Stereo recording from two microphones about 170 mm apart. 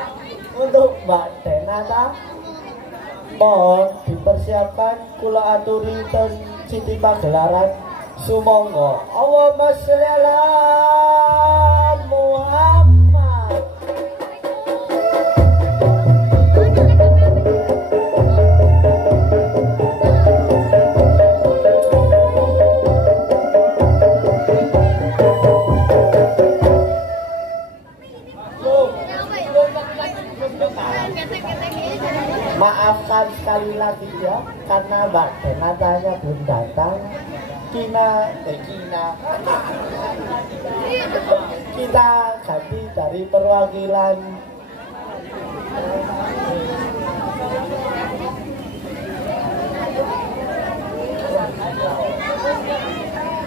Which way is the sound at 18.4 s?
45° right (ahead or behind).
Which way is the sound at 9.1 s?
45° right (ahead or behind).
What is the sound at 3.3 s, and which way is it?
Speech, 45° right (ahead or behind).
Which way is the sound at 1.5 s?
45° right (ahead or behind).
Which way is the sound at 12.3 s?
45° right (ahead or behind).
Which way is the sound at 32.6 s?
45° right (ahead or behind).